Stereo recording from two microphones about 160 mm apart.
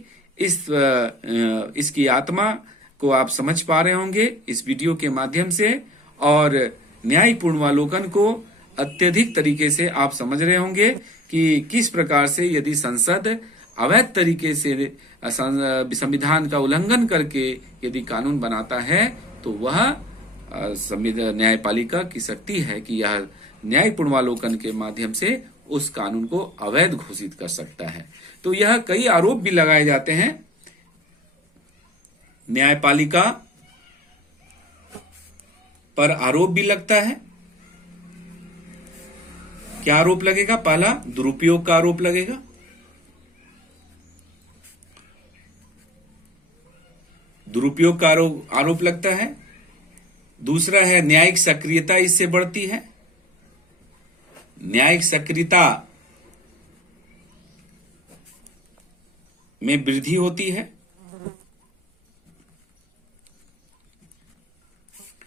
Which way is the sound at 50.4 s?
50° right (ahead or behind).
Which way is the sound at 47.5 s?
50° right (ahead or behind).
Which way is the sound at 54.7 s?
55° right (ahead or behind).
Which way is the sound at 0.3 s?
45° right (ahead or behind).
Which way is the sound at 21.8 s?
40° right (ahead or behind).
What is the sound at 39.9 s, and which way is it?
Speech, 55° right (ahead or behind).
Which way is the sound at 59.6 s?
50° right (ahead or behind).